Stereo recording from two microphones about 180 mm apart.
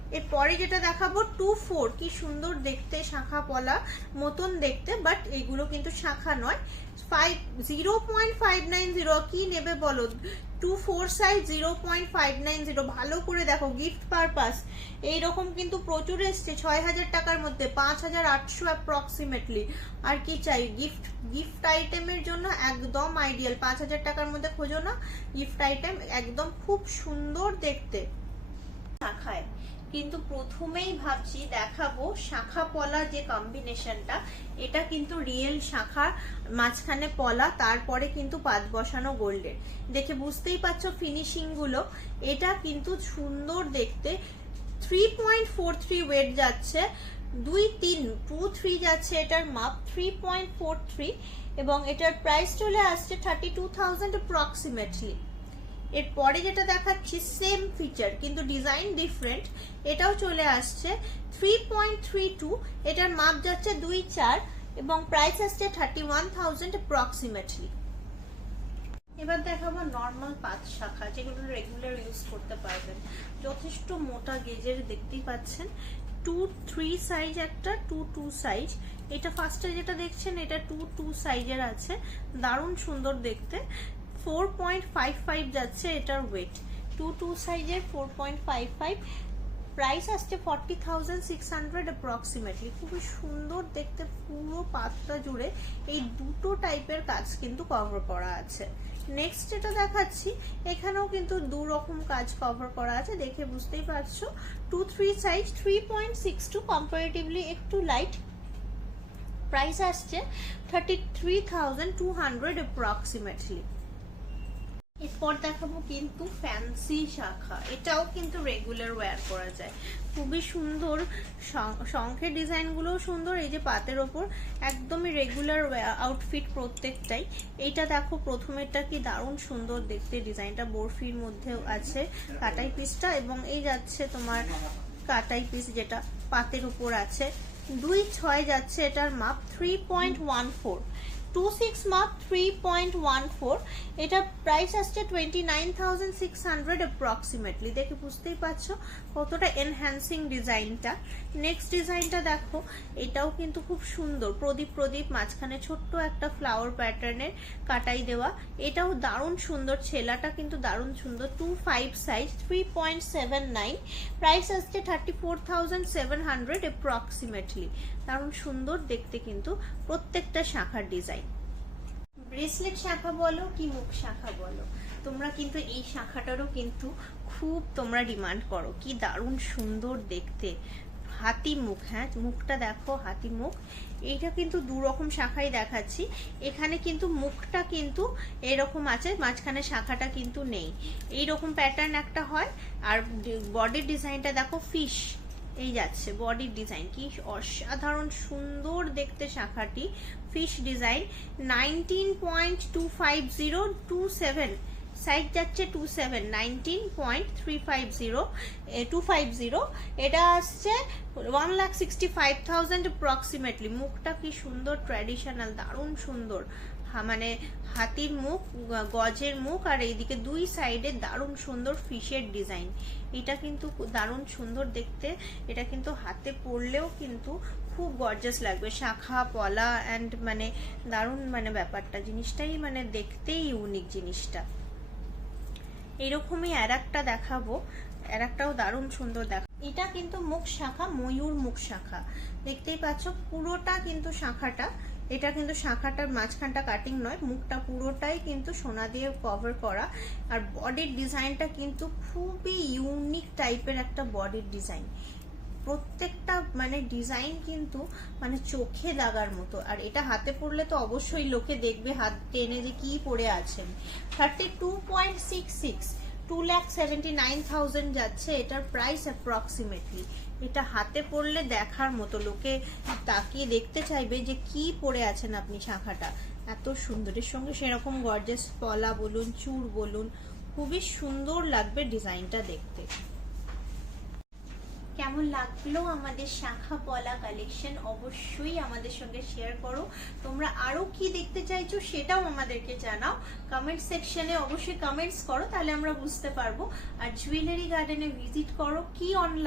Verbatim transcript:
এরপরে যেটা দেখাবো টু ফোর, কি সুন্দর দেখতে, শাখা পলা মতন দেখতে, বাট এগুলো কিন্তু শাখা নয়। Five zero point five nine zero কি নেবে বলো? Two four size zero point five nine zero. ভালো করে দেখো, গিফট পারপাস এইরকম কিন্তু প্রচুর এসছে ছয় হাজার টাকার মধ্যে, পাঁচ হাজার আটশো অ্যাপ্রক্সিমেটলি। আর কি চাই? গিফট গিফট আইটেমের জন্য একদম আইডিয়াল। পাঁচ হাজার টাকার মধ্যে খোঁজো না গিফট আইটেম, একদম খুব সুন্দর দেখতে। শাখায় কিন্তু প্রথমেই ভাবছি দেখাবো শাখা পলা যে কম্বিনেশনটা, এটা কিন্তু রিয়েল শাখা, মাঝখানে পলা, তারপরে কিন্তু পাঁচ বসানো গোল্ডের। দেখে বুঝতেই পারছো ফিনিশিং গুলো, এটা কিন্তু সুন্দর দেখতে। Three point four three wait যাচ্ছে, দুই তিন টু থ্রি যাচ্ছে এটার মাপ, থ্রি পয়েন্ট ফোর থ্রি, এবং এটার প্রাইস চলে আসছে থার্টি টু থাউজেন্ড অ্যাপ্রক্সিমেটলি। এরপরে যেটা দেখাচ্ছি সেম ফিচার কিন্তু ডিজাইন ডিফারেন্ট, এটাও চলে আসছে থ্রি পয়েন্ট থ্রি টু, এটার মাপ যাচ্ছে দুই চার, এবং প্রাইস আসছে থার্টি ওয়ান থাউজেন্ড অ্যাপ্রক্সিমেটলি। এবার দেখাবো নর্মাল পাঁচ শাখা, যেগুলো রেগুলার ইউজ করতে পারবেন। যথেষ্ট মোটা গেজের, দেখতেই পাচ্ছেন টু থ্রি সাইজ একটা, টু টু সাইজ। এটা ফার্স্টে যেটা দেখছেন এটা টু টু সাইজের আছে, দারুণ সুন্দর দেখতে। ফোর পয়েন্ট ফাইভ ফাইভ যাচ্ছে এটার ওয়েট, টু টু সাইজের four point five five, price আসছে forty thousand six hundred approximately. খুবই সুন্দর দেখতে, পুরো পাতটা জুড়ে এই দুটো টাইপের কাজ কিন্তু কভার করা আছে। নেক্সট যেটা দেখাচ্ছি, এখানেও কিন্তু দু রকম কাজ কভার করা আছে, দেখে বুঝতেই পারছো। Two three size, three point six two, comparatively একটু লাইট, প্রাইস আসছে thirty three thousand two hundred approximately. এরপর দেখাবো কিন্তু ফ্যান্সি শাখা, এটাও কিন্তু রেগুলার ওয়্যার করা যায়। খুবই সুন্দর, শঙ্খের ডিজাইন গুলোও সুন্দর, এই যে পাতের ওপর একদমই রেগুলার আউটফিট প্রত্যেকটাই। এইটা দেখো প্রথমেরটা কি দারুণ সুন্দর দেখতে, ডিজাইনটা বরফির মধ্যেও আছে কাটাই পিসটা, এবং এই যাচ্ছে তোমার কাটাই পিস যেটা পাতের উপর আছে। দুই ছয় যাচ্ছে এটার মাপ, three point one four, two six মাপ, থ্রি পয়েন্ট ওয়ান ফোর। এটা প্রাইস আসছে twenty nine thousand six hundred approximately. দেখে বুঝতেই পারছো কতটা এনহ্যান্সিং ডিজাইনটা। নেক্সট ডিজাইনটা দেখো, এটাও কিন্তু খুব সুন্দর, প্রদীপ প্রদীপ, মাঝখানে ছোট্ট একটা ফ্লাওয়ার প্যাটার্নের কাটাই দেওয়া, এটাও দারুণ সুন্দর, ছেলাটা কিন্তু দারুণ সুন্দর। Two five size, three point seven nine, price আসছে thirty four thousand seven hundred approximately. দারুণ সুন্দর দেখতে কিন্তু প্রত্যেকটা শাখার ডিজাইন। ব্রেসলেট শাখা বলো কি মুখ শাখা বলো, তোমরা কিন্তু এই শাখাটারও কিন্তু খুব তোমরা ডিমান্ড করো। কি দারুণ সুন্দর দেখতে, হাতি মুখ, হ্যাঁ মুখটা দেখো হাতি মুখ। এইটা কিন্তু দু রকম শাখাই দেখাচ্ছি, এখানে কিন্তু মুখটা কিন্তু এরকম আছে, মাঝখানে শাখাটা কিন্তু নেই। এইরকম প্যাটার্ন একটা হয়, আর বডির ডিজাইনটা দেখো ফিশ, এই যাচ্ছে বডির ডিজাইন, কি অসাধারণ সুন্দর দেখতে শাখাটি, fish design. Nineteen point two five zero, two seven size যাচ্ছে, two seven, nineteen point three five zero, two five zero. এটা আসছে one lakh sixty five thousand approximately. মুখটা কি সুন্দর, ট্র্যাডিশনাল, দারুণ সুন্দর, মানে হাতির মুখ, গজের মুখ, আর এইদিকে দুই সাইডে দারুণ সুন্দর ফিশের ডিজাইন। এটা কিন্তু দারুণ সুন্দর দেখতে, এটা কিন্তু হাতে পরলেও কিন্তু খুব গর্জাস লাগবে, শাখা পলা অ্যান্ড মানে দারুণ মানে ব্যাপারটা, জিনিসটাই মানে দেখতেই ইউনিক জিনিসটা। এইরকমই আর একটা দেখাবো, আর একটাও দারুণ সুন্দর দেখা। এটা কিন্তু মুখ শাখা, ময়ূর মুখ শাখা, দেখতেই পাচ্ছ পুরোটা কিন্তু শাখাটা, এটা কিন্তু শাখাটার মাঝখানটা কাটিং নয়, মুখটা পুরোটাই কিন্তু সোনা দিয়ে কভার করা। আর বডির ডিজাইনটা কিন্তু খুবই ইউনিক টাইপের একটা বডির ডিজাইন, প্রত্যেকটা মানে ডিজাইন কিন্তু মানে চোখে লাগার মতো। আর এটা হাতে পরলে তো অবশ্যই লোকে দেখবে হাত টেনে যে কি পরে আছেন। Thirty two point six six, two lakh seventy nine thousand যাচ্ছে এটার প্রাইস অ্যাপ্রক্সিমেটলি। এটা হাতে পরলে দেখার মতো, লোকে তাকিয়ে দেখতে চাইবে যে কি পরে আছেন আপনি। শাখাটা এত সুন্দরের সঙ্গে সেরকম গর্জাস পলা বলুন, চূড় বলুন, খুবই সুন্দর লাগবে ডিজাইনটা দেখতে। কেমন লাগলো আমাদের শাখা পলা কালেকশন অবশ্যই আমাদের সঙ্গে শেয়ার করো। তোমরা আরো কি দেখতে চাইছো সেটাও আমাদেরকে জানাও কমেন্ট সেকশনে, অবশ্যই কমেন্টস করো, তাহলে আমরা বুঝতে পারবো। আর জুয়েলারি গার্ডেনে ভিজিট করো, কি অনলাইন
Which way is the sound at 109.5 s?
Centre (ahead or behind).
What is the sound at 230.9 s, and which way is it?
A woman's voice, 5° left (ahead or behind).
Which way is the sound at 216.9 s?
5° left (ahead or behind).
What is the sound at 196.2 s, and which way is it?
A woman's voice, 5° left (ahead or behind).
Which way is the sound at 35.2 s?
10° left (ahead or behind).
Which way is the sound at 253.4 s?
15° left (ahead or behind).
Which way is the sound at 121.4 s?
10° left (ahead or behind).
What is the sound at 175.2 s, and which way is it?
A woman's voice, 5° left (ahead or behind).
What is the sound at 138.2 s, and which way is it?
A woman's voice, 15° left (ahead or behind).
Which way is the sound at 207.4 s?
5° left (ahead or behind).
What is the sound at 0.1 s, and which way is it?
A woman's voice, 15° left (ahead or behind).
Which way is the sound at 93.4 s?
15° left (ahead or behind).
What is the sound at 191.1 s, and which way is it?
A woman's voice, 5° left (ahead or behind).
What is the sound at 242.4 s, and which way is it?
A woman's voice, 20° left (ahead or behind).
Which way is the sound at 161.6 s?
10° left (ahead or behind).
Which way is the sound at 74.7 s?
10° left (ahead or behind).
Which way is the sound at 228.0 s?
5° left (ahead or behind).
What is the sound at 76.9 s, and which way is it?
A woman's voice, 10° left (ahead or behind).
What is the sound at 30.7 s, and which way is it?
A woman's voice, centre (ahead or behind).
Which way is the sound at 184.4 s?
10° left (ahead or behind).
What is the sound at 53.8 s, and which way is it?
A woman's voice, 20° left (ahead or behind).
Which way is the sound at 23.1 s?
20° left (ahead or behind).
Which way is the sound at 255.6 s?
15° left (ahead or behind).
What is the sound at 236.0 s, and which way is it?
A woman's voice, 5° left (ahead or behind).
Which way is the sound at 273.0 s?
25° left (ahead or behind).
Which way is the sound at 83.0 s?
10° left (ahead or behind).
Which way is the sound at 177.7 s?
5° left (ahead or behind).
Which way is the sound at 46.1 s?
20° left (ahead or behind).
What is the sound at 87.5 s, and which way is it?
A woman's voice, centre (ahead or behind).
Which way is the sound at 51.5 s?
5° left (ahead or behind).